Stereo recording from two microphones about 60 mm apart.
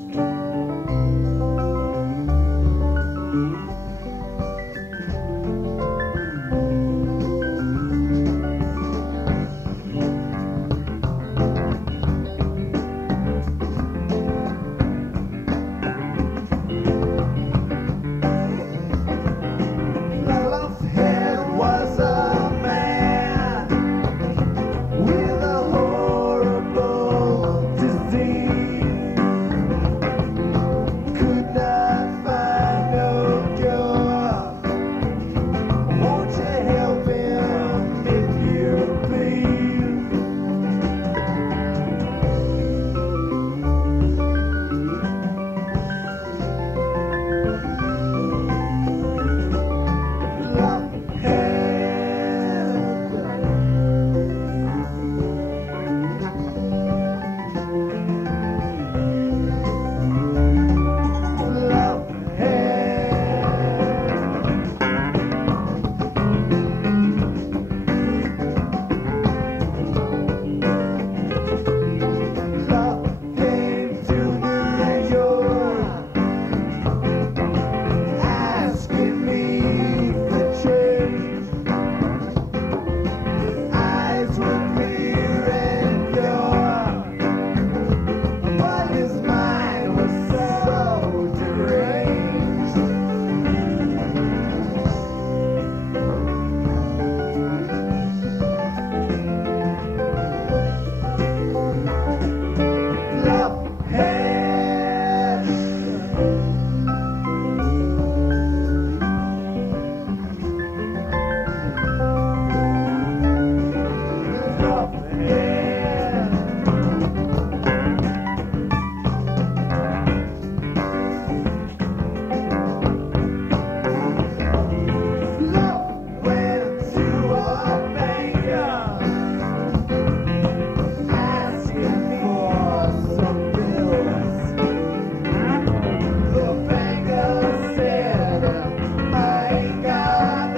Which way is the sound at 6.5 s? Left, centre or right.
Right.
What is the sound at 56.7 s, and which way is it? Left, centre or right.
Music, right.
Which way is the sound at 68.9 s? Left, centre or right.
Right.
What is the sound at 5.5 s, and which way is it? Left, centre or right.
Music, right.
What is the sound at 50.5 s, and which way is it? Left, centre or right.
Music, right.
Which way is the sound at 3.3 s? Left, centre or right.
Right.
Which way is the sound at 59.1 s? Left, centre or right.
Right.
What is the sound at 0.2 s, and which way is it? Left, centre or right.
Music, right.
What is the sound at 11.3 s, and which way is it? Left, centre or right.
Music, right.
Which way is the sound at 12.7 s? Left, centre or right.
Right.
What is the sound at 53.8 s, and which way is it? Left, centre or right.
Music, right.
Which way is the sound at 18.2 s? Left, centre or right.
Right.